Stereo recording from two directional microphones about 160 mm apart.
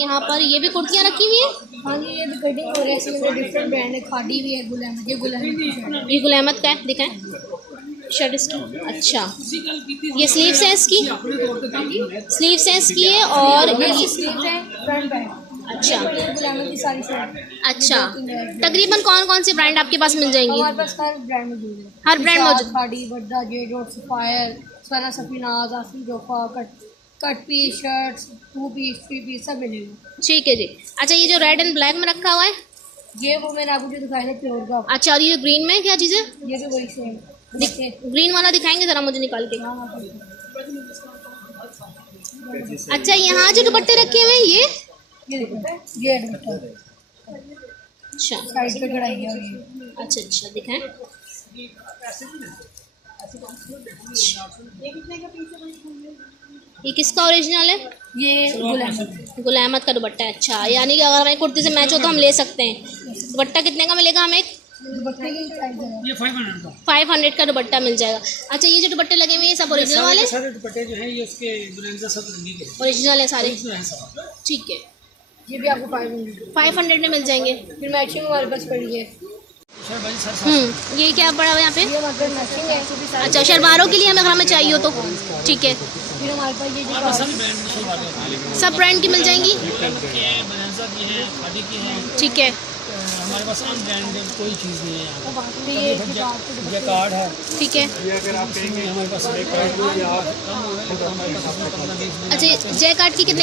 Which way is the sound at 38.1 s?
5° right (ahead or behind).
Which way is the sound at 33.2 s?
40° left (ahead or behind).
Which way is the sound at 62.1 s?
5° right (ahead or behind).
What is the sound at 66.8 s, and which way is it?
A woman's voice, 10° right (ahead or behind).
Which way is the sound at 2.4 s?
35° right (ahead or behind).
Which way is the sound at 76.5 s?
25° right (ahead or behind).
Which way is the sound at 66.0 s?
55° left (ahead or behind).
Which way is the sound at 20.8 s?
25° left (ahead or behind).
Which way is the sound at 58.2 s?
15° left (ahead or behind).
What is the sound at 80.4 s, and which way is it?
A woman's voice, 15° right (ahead or behind).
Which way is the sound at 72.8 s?
20° right (ahead or behind).